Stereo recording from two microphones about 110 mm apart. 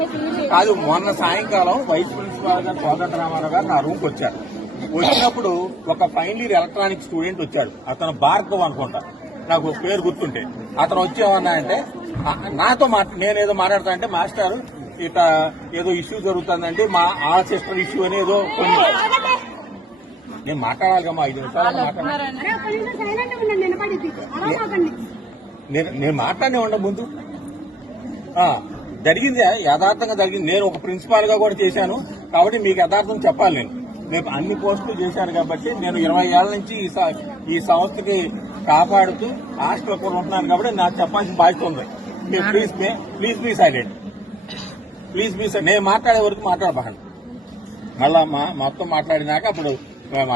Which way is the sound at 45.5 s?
40° left (ahead or behind).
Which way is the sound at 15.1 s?
20° left (ahead or behind).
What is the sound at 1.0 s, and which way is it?
Speech, 25° left (ahead or behind).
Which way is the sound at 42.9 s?
25° left (ahead or behind).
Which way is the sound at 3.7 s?
25° left (ahead or behind).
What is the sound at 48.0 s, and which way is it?
A man's voice, 30° left (ahead or behind).